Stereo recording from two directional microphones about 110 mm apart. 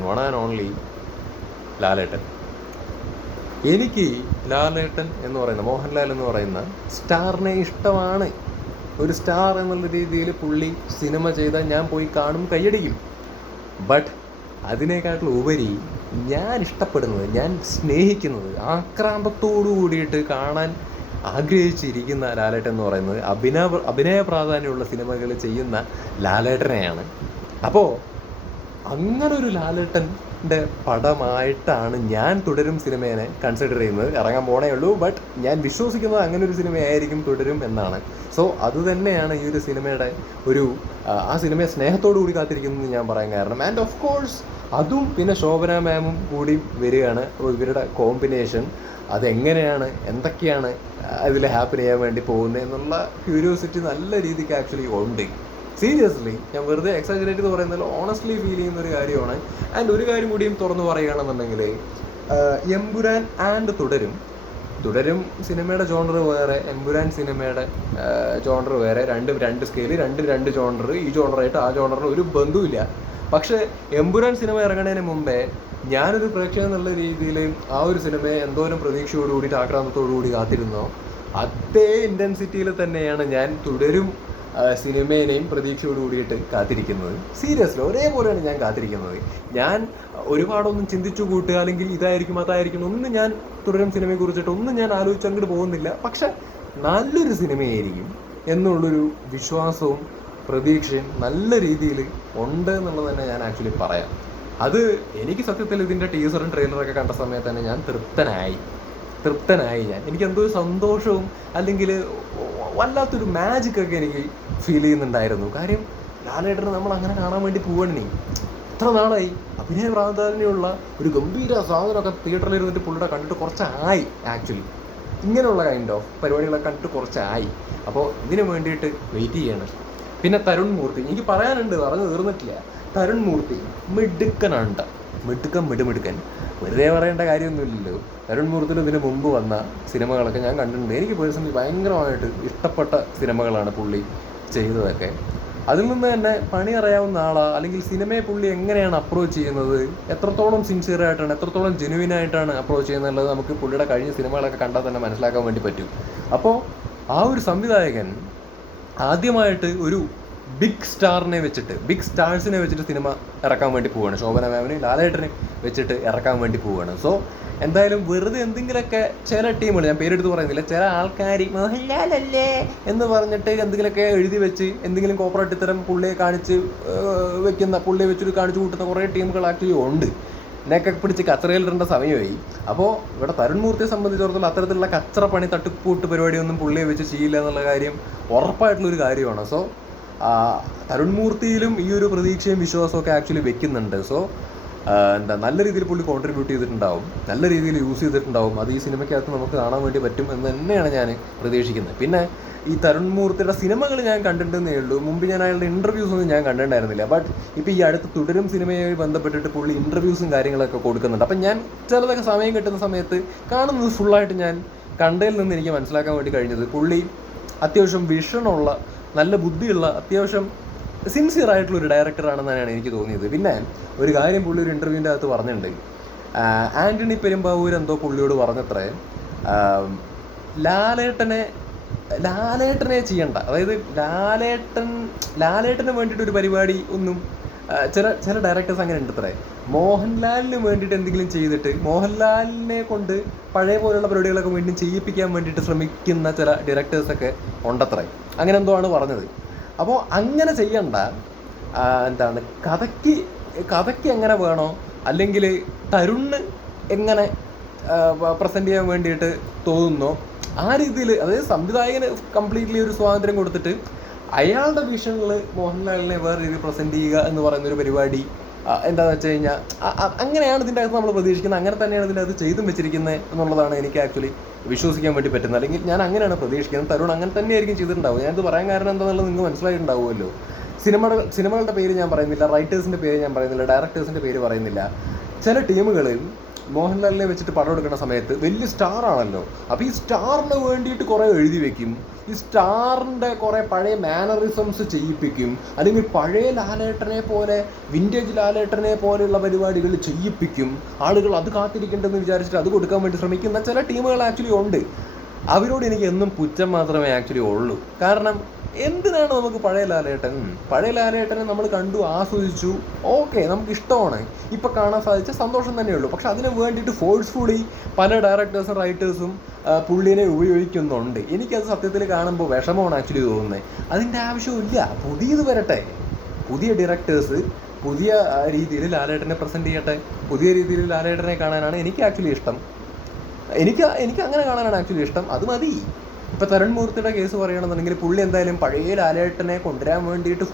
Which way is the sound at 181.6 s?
15° right (ahead or behind).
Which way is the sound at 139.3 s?
20° right (ahead or behind).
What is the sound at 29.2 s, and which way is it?
Speech, 50° right (ahead or behind).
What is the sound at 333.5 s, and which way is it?
Speech, 25° right (ahead or behind).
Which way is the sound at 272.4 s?
25° right (ahead or behind).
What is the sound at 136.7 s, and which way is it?
Speech, 25° right (ahead or behind).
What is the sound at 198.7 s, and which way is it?
A man's voice, 40° right (ahead or behind).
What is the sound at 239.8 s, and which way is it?
Speech, 35° right (ahead or behind).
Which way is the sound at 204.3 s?
30° right (ahead or behind).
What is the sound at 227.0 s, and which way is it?
Speech, 25° right (ahead or behind).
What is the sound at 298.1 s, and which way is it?
Speech, 15° right (ahead or behind).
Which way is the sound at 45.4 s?
35° right (ahead or behind).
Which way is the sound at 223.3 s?
25° right (ahead or behind).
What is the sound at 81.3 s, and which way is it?
Speech, 20° right (ahead or behind).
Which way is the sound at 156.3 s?
30° right (ahead or behind).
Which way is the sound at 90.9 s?
25° right (ahead or behind).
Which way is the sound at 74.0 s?
5° right (ahead or behind).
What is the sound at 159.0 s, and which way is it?
Speech, 25° right (ahead or behind).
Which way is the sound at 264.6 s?
35° right (ahead or behind).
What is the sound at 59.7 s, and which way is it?
A man's voice, 15° right (ahead or behind).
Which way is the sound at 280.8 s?
30° right (ahead or behind).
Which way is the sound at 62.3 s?
30° right (ahead or behind).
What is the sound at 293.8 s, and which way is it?
Speech, 45° right (ahead or behind).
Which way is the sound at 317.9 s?
15° right (ahead or behind).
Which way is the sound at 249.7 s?
30° right (ahead or behind).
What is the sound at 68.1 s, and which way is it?
Speech, 10° right (ahead or behind).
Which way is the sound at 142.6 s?
20° right (ahead or behind).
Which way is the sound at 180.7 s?
15° right (ahead or behind).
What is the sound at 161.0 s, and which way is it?
Speech, 15° right (ahead or behind).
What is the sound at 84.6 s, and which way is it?
Speech, 40° right (ahead or behind).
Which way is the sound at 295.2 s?
35° right (ahead or behind).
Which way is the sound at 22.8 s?
15° right (ahead or behind).